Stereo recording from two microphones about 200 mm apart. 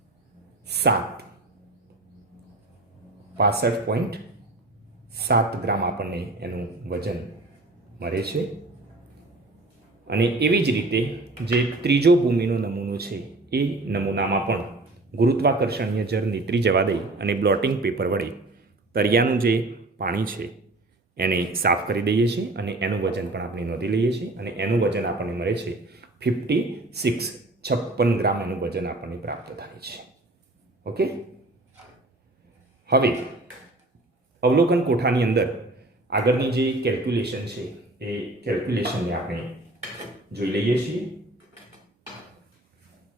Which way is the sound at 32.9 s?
50° right (ahead or behind).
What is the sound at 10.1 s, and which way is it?
A man's voice, 55° right (ahead or behind).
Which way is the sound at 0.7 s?
55° right (ahead or behind).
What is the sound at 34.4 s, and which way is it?
A man's voice, 55° right (ahead or behind).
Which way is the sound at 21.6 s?
50° right (ahead or behind).